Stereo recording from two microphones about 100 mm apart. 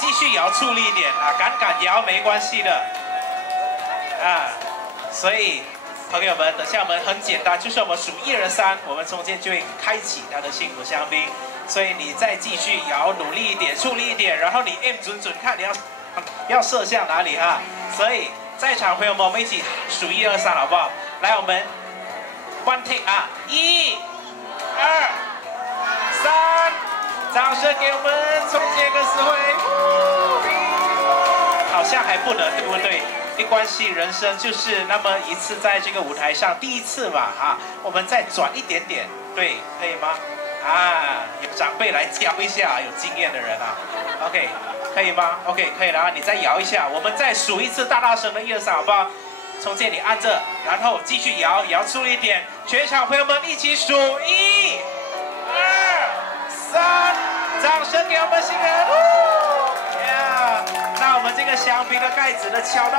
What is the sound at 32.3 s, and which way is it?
A man's voice, 35° right (ahead or behind).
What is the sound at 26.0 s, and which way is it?
Crowd, 20° right (ahead or behind).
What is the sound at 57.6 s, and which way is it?
Speech, 20° right (ahead or behind).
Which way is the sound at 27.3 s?
20° right (ahead or behind).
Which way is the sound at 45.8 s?
25° right (ahead or behind).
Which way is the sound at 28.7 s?
20° right (ahead or behind).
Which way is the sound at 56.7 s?
20° right (ahead or behind).